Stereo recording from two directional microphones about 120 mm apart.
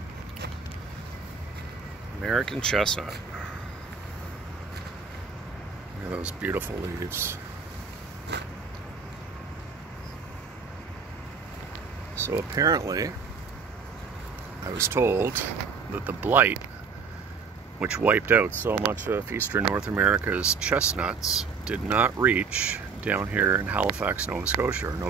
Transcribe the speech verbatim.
American chestnut. Look at those beautiful leaves. So apparently, I was told that the blight, which wiped out so much of eastern North America's chestnuts, did not reach down here in Halifax, Nova Scotia, or Nova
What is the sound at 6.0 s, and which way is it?
Speech, 10° right (ahead or behind).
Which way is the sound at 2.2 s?
5° left (ahead or behind).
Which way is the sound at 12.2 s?
20° right (ahead or behind).